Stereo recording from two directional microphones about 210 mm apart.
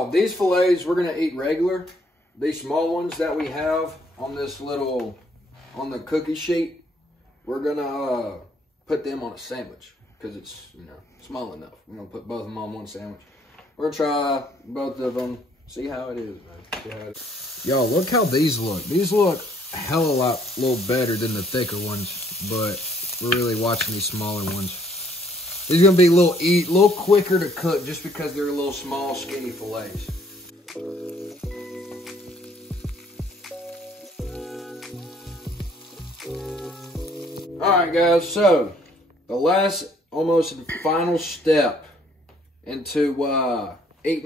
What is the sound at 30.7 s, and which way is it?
Music, 5° left (ahead or behind).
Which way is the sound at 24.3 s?
Centre (ahead or behind).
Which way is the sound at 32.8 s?
Centre (ahead or behind).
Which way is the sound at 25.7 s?
30° left (ahead or behind).